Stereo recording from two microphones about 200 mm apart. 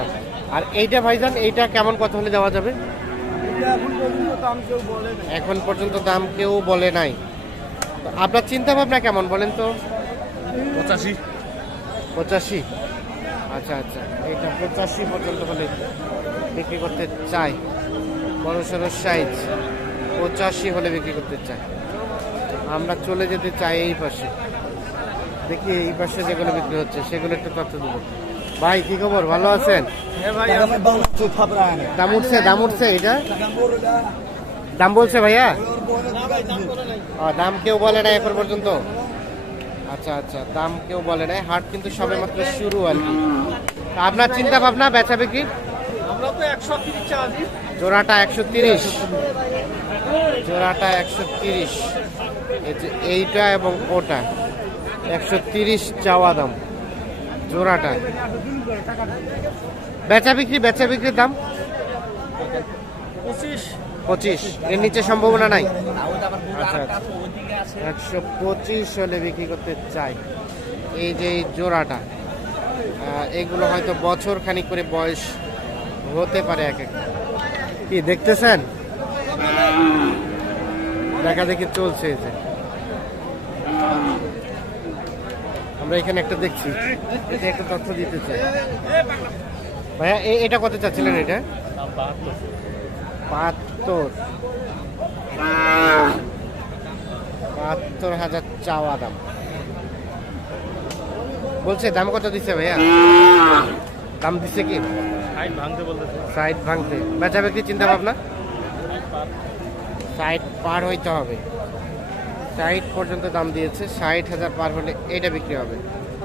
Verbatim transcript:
আর এইটা ভাইজান এইটা কেমন কত হলে দেওয়া যাবে? এখন পর্যন্ত দাম কেউ বলে নাই। আপনার চিন্তা ভাবনা কেমন বলেন তো? পঁচাশি পঁচাশি আচ্ছা আচ্ছা, এটা পঁচাশি পর্যন্ত হলে বিক্রি করতে চাই। বড় সড়ো সাইজ পঁচাশি হলে বিক্রি করতে চাই। আমরা চলে যেতে চাই এই পাশে, দেখি এই পাশে যেগুলো বিক্রি হচ্ছে সেগুলো একটু তথ্য দেবো। ভাই কি খবর, ভালো আছেন? দাম উঠছে দাম উঠছে এটা দাম বলছে ভাইয়া? দাম কেউ বলে নাই এখন পর্যন্ত। আচ্ছা আচ্ছা, দাম কেউ বলে নাই, হাট কিন্তু সবে মাত্র শুরু আর কি। আপনার চিন্তা ভাবনা বেচা বিক্রি? জোড়াটা একশো তিরিশ জোড়াটা একশো তিরিশ এইটা এবং ওটা একশো তিরিশ চাওয়া দাম জোড়াটা। বেচা বিক্রি বেচা বিক্রির দাম পঁচিশ পঁচিশ এর নিচে সম্ভাবনা নাই। আচ্ছা একশো পঁচিশ হলে বিক্রি করতে চাই। এই যে জোড়াটা, এগুলো হয়তো বছর খানিক করে বয়স হতে পারে এক এক। কি দেখতেছেন, দেখা দেখি চলছে। এই যে আমরা এখানে একটা দেখছি, এটা একটা তথ্য দিতে চাই ভাইয়া। এটা কত চাচ্ছিলেন? এটা বাহাত্তর বাহাত্তর হাজার চাওয়া দাম বলছে। দাম কত দিচ্ছে ভাইয়া? দাম দিচ্ছে কি সাইড ভাঙতে? বেচা বিক্রি চিন্তা ভাবনা? সাইড পার হইতে হবে, ষাট পর্যন্ত দাম দিয়েছে। ষাট হাজার পার হলে এটা বিক্রি হবে।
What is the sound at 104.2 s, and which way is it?
Speech, 5° left (ahead or behind).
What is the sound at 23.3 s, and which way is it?
A woman's voice, 5° left (ahead or behind).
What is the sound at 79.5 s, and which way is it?
Cattle, 35° left (ahead or behind).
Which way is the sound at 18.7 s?
Centre (ahead or behind).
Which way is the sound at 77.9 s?
10° left (ahead or behind).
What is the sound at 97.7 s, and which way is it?
Speech, centre (ahead or behind).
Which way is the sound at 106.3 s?
Centre (ahead or behind).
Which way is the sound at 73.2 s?
Centre (ahead or behind).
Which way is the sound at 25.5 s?
10° left (ahead or behind).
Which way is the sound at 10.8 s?
65° right (ahead or behind).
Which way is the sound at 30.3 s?
10° right (ahead or behind).